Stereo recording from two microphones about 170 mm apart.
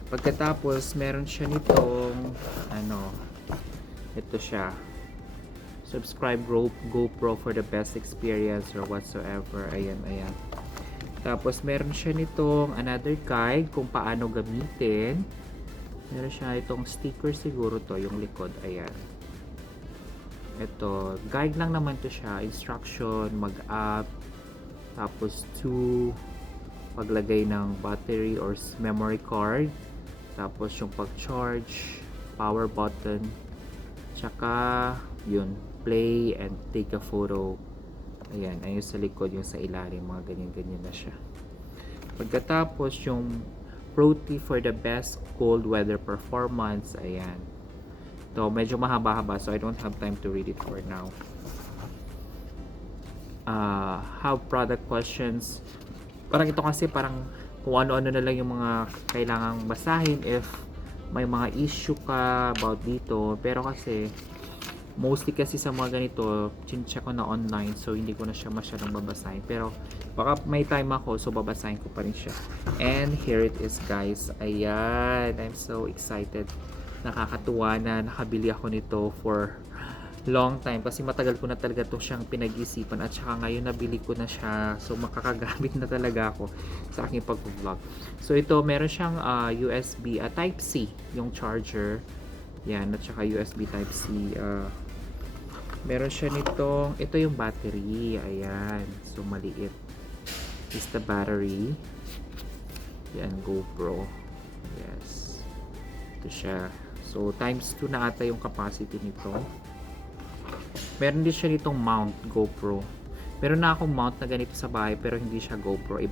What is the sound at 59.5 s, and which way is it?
Speech, centre (ahead or behind).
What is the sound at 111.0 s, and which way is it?
Speech, 10° right (ahead or behind).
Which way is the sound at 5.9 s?
5° right (ahead or behind).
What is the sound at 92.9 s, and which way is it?
Speech, 10° right (ahead or behind).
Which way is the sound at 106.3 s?
5° right (ahead or behind).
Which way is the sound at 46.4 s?
10° right (ahead or behind).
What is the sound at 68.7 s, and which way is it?
Speech, 5° left (ahead or behind).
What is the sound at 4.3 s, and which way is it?
Speech, 10° right (ahead or behind).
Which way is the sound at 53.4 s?
10° right (ahead or behind).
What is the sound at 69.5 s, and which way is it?
Speech, 10° right (ahead or behind).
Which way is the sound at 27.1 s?
15° right (ahead or behind).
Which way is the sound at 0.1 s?
5° right (ahead or behind).